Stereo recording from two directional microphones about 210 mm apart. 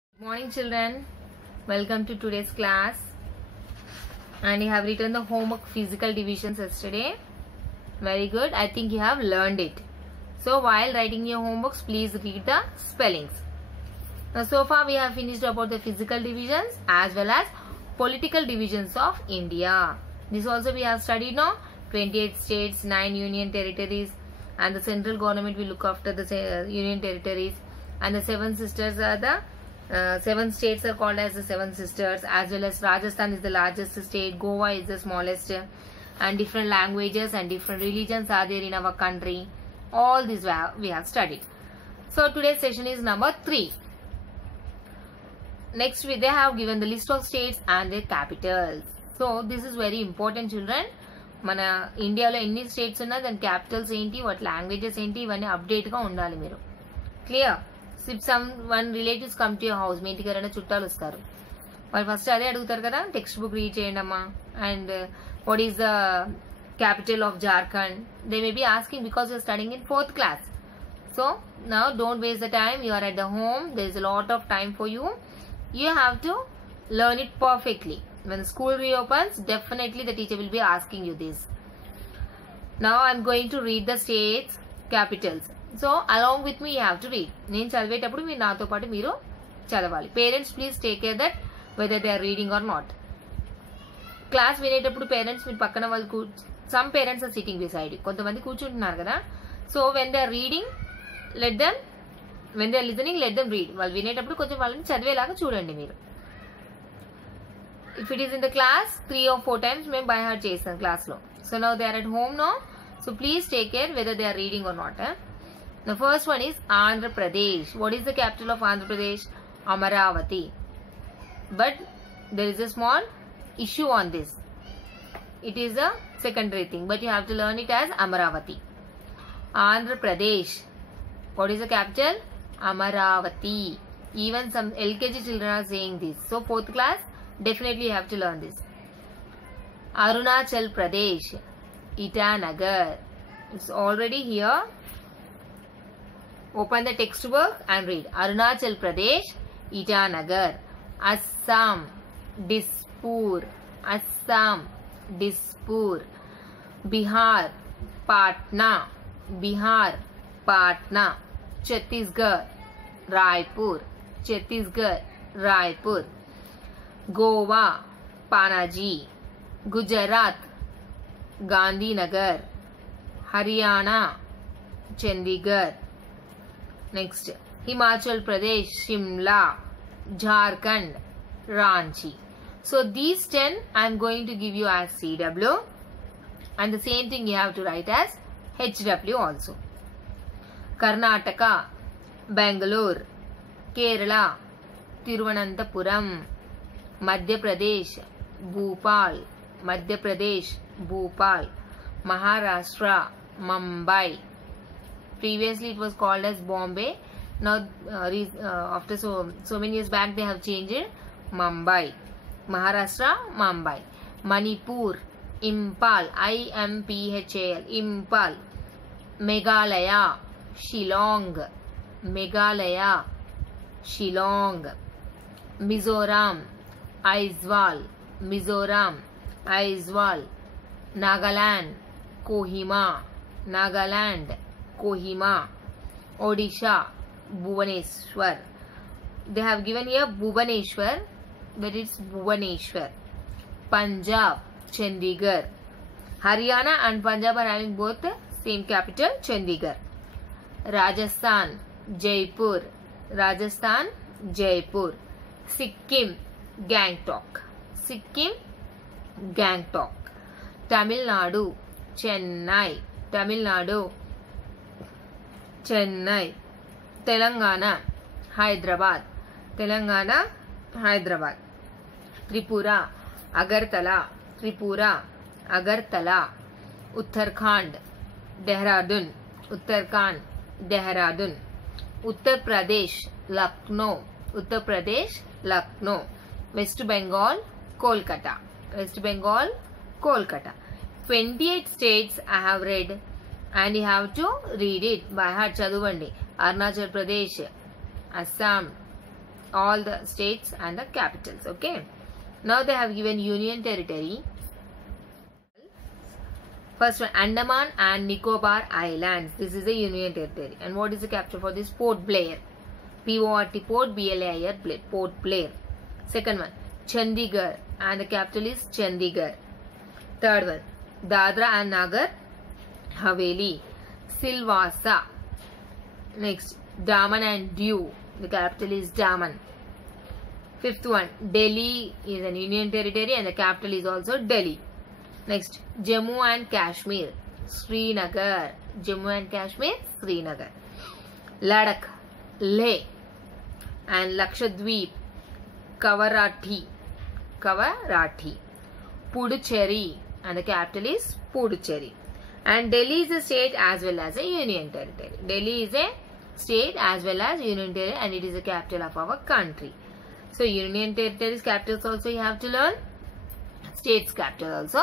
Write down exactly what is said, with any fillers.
Good morning children, welcome to today's class. And you have written the homework physical divisions yesterday. Very good. I think you have learned it. So while writing your homeworks, please read the spellings. Now so far we have finished about the physical divisions as well as political divisions of India. This also we have studied now. twenty-eight states, nine union territories, and the central government will look after the uh, union territories, and the seven sisters are the uh, seven states are called as the seven sisters, as well as Rajasthan is the largest state, Goa is the smallest, and different languages and different religions are there in our country. All these we have, we have studied. So today's session is number three. Next we, they have given the list of states and their capitals. So this is very important children. మన ఇండియాలో ఎన్ని states ఉన్నా దాని Capitals ఏంటి, వాటి languages ఏంటి, ఇవన్నీ update గా ఉండాలి మీరు. Clear? If some one relatives come to your house, మీ ఇంటికి ఎవరైనా చుట్టాలు వస్తారు, వాళ్ళు ఫస్ట్ అదే అడుగుతారు కదా, టెక్స్ట్ బుక్ రీడ్ చేయండి అమ్మా, and what is the capital of Jharkhand. They may be asking because you're studying in fourth class. So now don't waste the time, you are at the home, there is a lot of time for you. You have to learn it perfectly. When the school reopens, definitely the teacher will be asking you this. Now I am going to read the states capitals. So along with me you have to read. నేను చదివేటప్పుడు మీరు నాతో పాటు మీరు చదవాలి. Parents please take care that whether they are reading or not. Class వినేటప్పుడు parents మీరు పక్కన వాళ్ళు, some parents are sitting beside you, కొంతమంది కూర్చుంటున్నారు కదా. So when they are reading, let them, when they are listening, let them read. వాళ్ళు వినేటప్పుడు కొంచెం వాళ్ళని చదివేలాగా చూడండి మీరు. If it is in the class, three or four times మేము by heart చేస్తాం class లో. So now they are at home now. So please take care whether they are reading or not. Eh? The first one is Andhra Pradesh. What is the capital of Andhra Pradesh? Amaravati. But there is a small issue on this. It is a secondary thing, but you have to learn it as Amaravati. Andhra Pradesh. What is the capital? Amaravati. Even some L K G children are saying this. So fourth class, definitely you have to learn this. Arunachal Pradesh, Itanagar. It's already here. Open the textbook and read. Arunachal Pradesh, Itanagar. Assam, Dispur. Assam, Dispur. Bihar, Patna. Bihar, Patna. Chhattisgarh, Raipur. Chhattisgarh, Raipur. Goa, Panaji. Gujarat, Gandhinagar. Haryana, Chandigarh. Next, Himachal Pradesh, Shimla. Jharkhand, Ranchi. So these ten I am going to give you as C W, and the same thing you have to write as H W also. Karnataka, Bangalore. Kerala, Thiruvananthapuram Madhya Pradesh, Bhopal Madhya Pradesh, Bhopal, Maharashtra, Mumbai. Previously it was called as Bombay. Now uh, uh, after so so many years back they have changed it Mumbai. Maharashtra, Mumbai. Manipur, Impal, I M P H A L, Impal. Meghalaya, Shillong, Meghalaya, Shillong. Mizoram, Aizawl, Mizoram, Aizawl. Nagaland, Kohima, Nagaland, Kohima. Odisha, Bhubaneswar. They have given here Bhubaneswar, but it's Bhubaneswar. Punjab, Chandigarh. Haryana and Punjab are having both the same capital, Chandigarh. Rajasthan, Jaipur. Rajasthan, Jaipur. Sikkim, Gangtok. Sikkim, Gangtok. Tamil Nadu, Chennai. Tamil Nadu, Chennai. Telangana, Hyderabad. Telangana, Hyderabad. Tripura, Agartala. Tripura, Agartala. Uttarakhand, Dehradun. Uttarakhand, Dehradun. Uttar Pradesh, Lucknow. Uttar Pradesh, Lucknow. West Bengal, Kolkata. West Bengal, Kolkata. twenty-eight states I have read and you have to read it by heart. Chaduvandi. Arunachal Pradesh, Assam, all the states and the capitals. Okay. Now they have given Union Territory. First one, Andaman and Nicobar Islands. This is the Union Territory. And what is the capital for this? Port Blair. P O R T, Port, B L A I R, Port Blair. Second one, Chandigarh. And the capital is Chandigarh. Third one, Dadra and Nagar Haveli. Silvassa. Next, Daman and Diu. The capital is Daman. Fifth one, Delhi is an Union Territory and the capital is also Delhi. Next, Jammu and Kashmir, Srinagar. Jammu and Kashmir, Srinagar. Ladakh, Leh. And Lakshadweep, Kavaratti. Kavaratti. Puducherry. And the capital is Puducherry. And Delhi is a state as well as a Union Territory. Delhi is a state as well as Union Territory and it is the capital of our country. So Union Territories capitals also you have to learn. States capital also.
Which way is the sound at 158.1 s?
25° right (ahead or behind).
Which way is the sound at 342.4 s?
25° right (ahead or behind).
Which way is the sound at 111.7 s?
25° right (ahead or behind).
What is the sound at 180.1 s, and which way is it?
A woman's voice, 25° right (ahead or behind).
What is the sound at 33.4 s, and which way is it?
A woman's voice, centre (ahead or behind).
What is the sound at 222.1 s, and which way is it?
A woman's voice, 25° right (ahead or behind).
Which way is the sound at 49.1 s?
5° right (ahead or behind).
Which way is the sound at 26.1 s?
Centre (ahead or behind).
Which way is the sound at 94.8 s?
Centre (ahead or behind).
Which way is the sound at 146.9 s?
5° right (ahead or behind).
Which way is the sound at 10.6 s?
25° right (ahead or behind).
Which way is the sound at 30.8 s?
5° right (ahead or behind).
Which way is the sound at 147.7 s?
25° right (ahead or behind).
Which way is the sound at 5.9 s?
25° right (ahead or behind).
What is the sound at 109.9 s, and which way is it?
A woman's voice, 25° right (ahead or behind).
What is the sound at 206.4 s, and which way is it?
Speech, 5° right (ahead or behind).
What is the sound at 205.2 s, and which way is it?
A woman's voice, 25° right (ahead or behind).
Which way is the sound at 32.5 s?
25° right (ahead or behind).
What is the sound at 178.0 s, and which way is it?
A woman's voice, 20° right (ahead or behind).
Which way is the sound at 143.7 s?
5° right (ahead or behind).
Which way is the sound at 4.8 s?
5° right (ahead or behind).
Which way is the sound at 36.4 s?
25° right (ahead or behind).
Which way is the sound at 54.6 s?
25° right (ahead or behind).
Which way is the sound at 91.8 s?
25° right (ahead or behind).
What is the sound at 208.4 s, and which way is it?
Speech, centre (ahead or behind).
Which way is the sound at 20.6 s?
25° right (ahead or behind).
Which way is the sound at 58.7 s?
25° right (ahead or behind).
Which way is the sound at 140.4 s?
25° right (ahead or behind).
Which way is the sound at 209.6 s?
25° right (ahead or behind).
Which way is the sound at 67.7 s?
25° right (ahead or behind).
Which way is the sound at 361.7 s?
5° right (ahead or behind).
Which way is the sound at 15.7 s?
25° right (ahead or behind).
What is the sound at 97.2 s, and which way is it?
A woman's voice, 25° right (ahead or behind).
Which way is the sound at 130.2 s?
25° right (ahead or behind).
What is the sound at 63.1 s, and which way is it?
A woman's voice, 25° right (ahead or behind).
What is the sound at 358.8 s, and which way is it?
A woman's voice, 10° right (ahead or behind).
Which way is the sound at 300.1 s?
25° right (ahead or behind).